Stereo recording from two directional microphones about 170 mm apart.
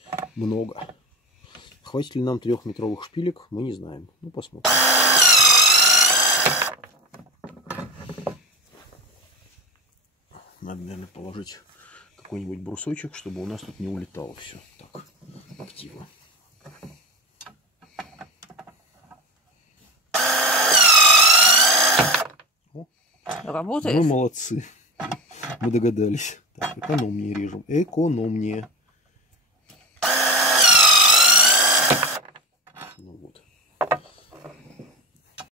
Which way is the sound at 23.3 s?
Centre (ahead or behind).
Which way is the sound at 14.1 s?
25° left (ahead or behind).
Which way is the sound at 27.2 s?
45° left (ahead or behind).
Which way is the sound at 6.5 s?
10° right (ahead or behind).